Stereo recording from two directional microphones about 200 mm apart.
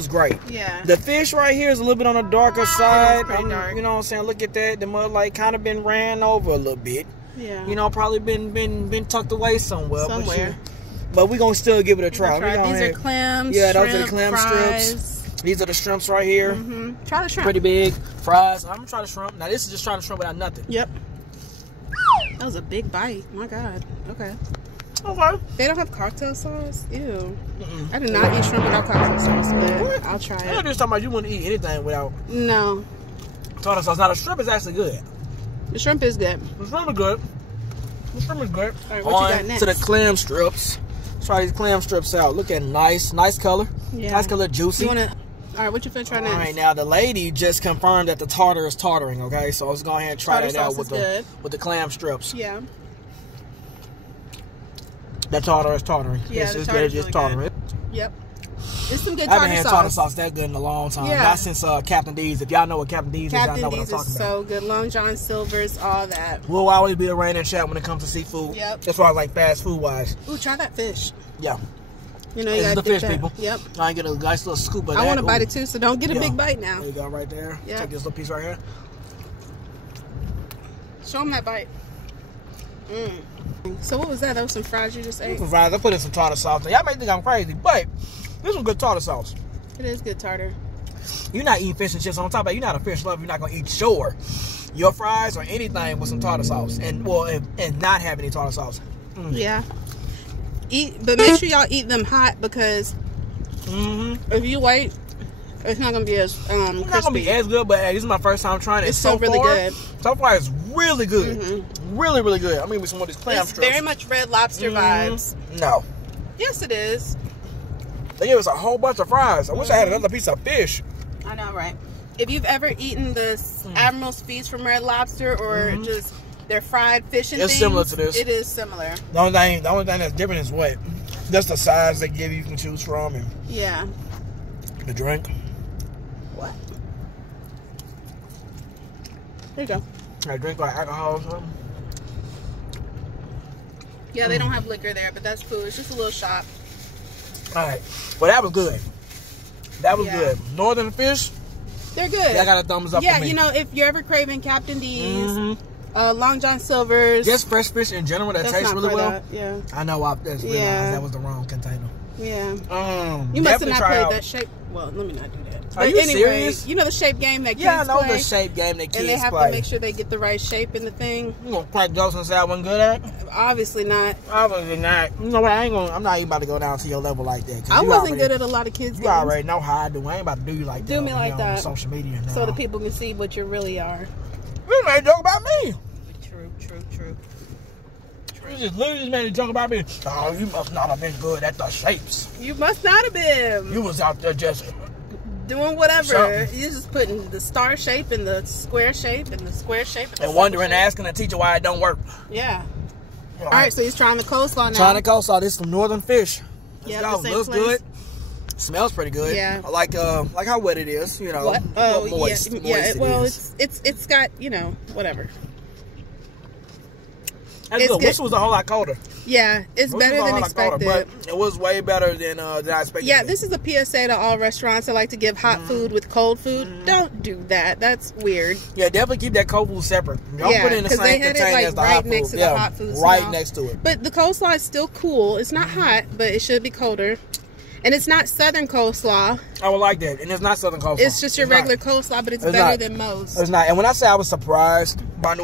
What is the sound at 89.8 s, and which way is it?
Speech, 35° right (ahead or behind).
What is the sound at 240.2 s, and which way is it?
Speech, 15° right (ahead or behind).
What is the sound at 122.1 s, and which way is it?
A woman's voice, 30° right (ahead or behind).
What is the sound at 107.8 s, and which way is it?
Speech, 5° right (ahead or behind).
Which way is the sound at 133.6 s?
20° right (ahead or behind).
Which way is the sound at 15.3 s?
55° right (ahead or behind).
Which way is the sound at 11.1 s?
50° right (ahead or behind).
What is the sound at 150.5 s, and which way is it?
Speech, 5° right (ahead or behind).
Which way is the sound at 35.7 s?
25° right (ahead or behind).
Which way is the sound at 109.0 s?
40° right (ahead or behind).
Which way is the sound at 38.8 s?
30° right (ahead or behind).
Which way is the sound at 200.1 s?
5° right (ahead or behind).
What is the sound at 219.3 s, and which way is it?
Speech, 40° right (ahead or behind).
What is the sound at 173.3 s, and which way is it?
Speech, 30° right (ahead or behind).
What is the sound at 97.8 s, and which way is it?
Speech, 10° right (ahead or behind).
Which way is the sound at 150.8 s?
20° right (ahead or behind).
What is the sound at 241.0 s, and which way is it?
Speech, 40° right (ahead or behind).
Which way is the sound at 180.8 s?
25° right (ahead or behind).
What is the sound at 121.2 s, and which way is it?
Speech, 15° right (ahead or behind).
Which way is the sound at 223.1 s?
35° right (ahead or behind).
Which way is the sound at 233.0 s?
25° right (ahead or behind).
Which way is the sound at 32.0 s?
25° right (ahead or behind).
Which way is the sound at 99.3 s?
40° right (ahead or behind).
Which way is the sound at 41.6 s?
20° right (ahead or behind).